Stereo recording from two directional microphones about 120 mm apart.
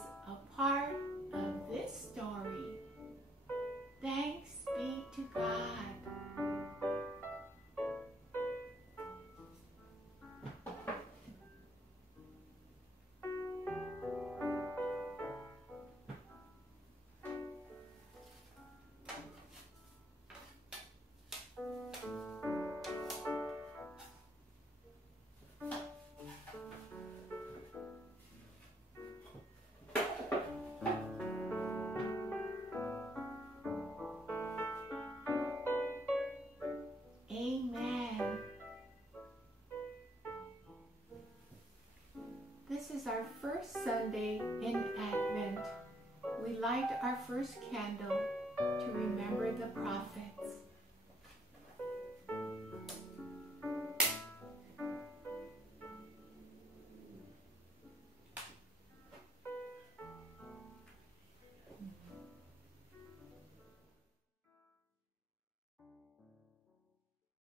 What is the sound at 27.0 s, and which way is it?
Music, 10° left (ahead or behind).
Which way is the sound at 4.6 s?
Centre (ahead or behind).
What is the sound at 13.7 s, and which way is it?
Music, centre (ahead or behind).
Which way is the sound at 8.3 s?
15° left (ahead or behind).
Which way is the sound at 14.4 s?
10° left (ahead or behind).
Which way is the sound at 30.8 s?
10° left (ahead or behind).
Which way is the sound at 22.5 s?
15° left (ahead or behind).